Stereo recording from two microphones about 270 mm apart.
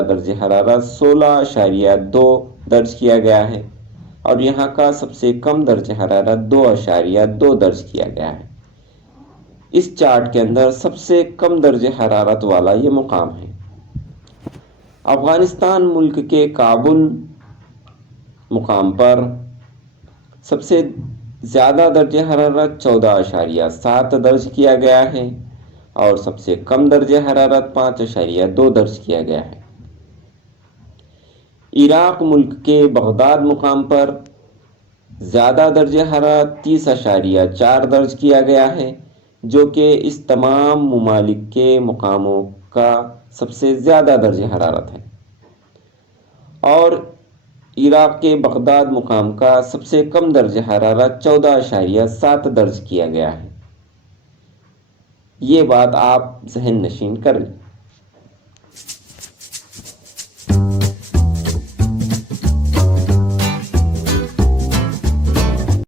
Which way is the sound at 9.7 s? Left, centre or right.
Right.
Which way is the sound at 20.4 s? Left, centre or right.
Right.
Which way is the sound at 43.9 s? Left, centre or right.
Right.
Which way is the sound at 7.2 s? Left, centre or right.
Right.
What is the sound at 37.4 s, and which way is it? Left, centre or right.
Speech, right.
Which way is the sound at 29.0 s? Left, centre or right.
Centre.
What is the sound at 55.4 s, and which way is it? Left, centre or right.
Speech, right.